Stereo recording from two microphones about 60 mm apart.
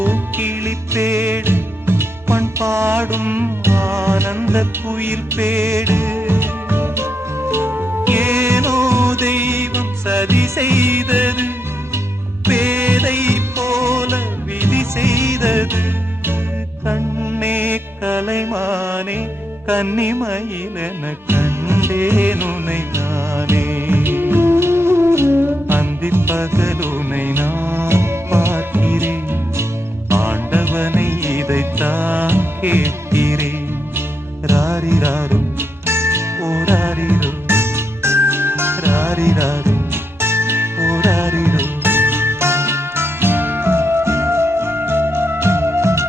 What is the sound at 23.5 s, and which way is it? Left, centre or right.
Music, right.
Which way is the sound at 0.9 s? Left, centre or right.
Right.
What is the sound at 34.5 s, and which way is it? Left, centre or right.
Music, right.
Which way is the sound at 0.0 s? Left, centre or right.
Right.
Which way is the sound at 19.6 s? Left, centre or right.
Right.